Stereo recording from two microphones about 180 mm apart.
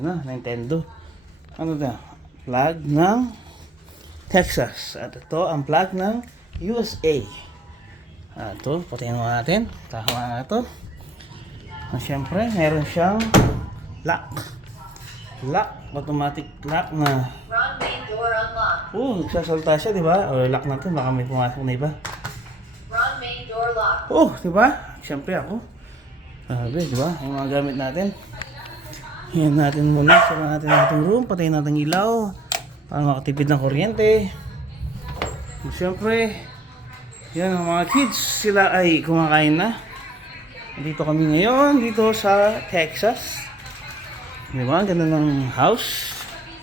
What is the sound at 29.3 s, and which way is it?
Speech, 35° right (ahead or behind).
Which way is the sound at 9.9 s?
5° right (ahead or behind).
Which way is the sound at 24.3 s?
10° right (ahead or behind).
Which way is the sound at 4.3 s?
20° right (ahead or behind).